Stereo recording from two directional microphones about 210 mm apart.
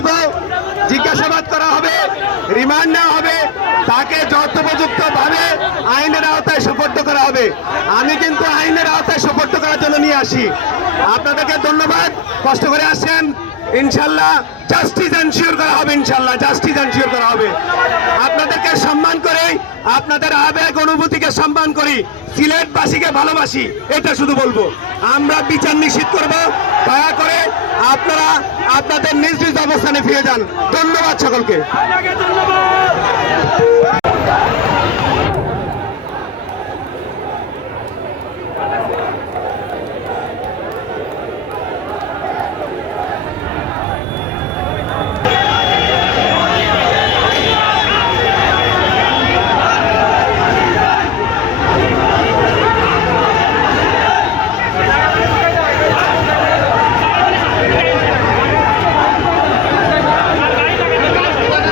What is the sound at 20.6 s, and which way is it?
A man's voice, 40° left (ahead or behind).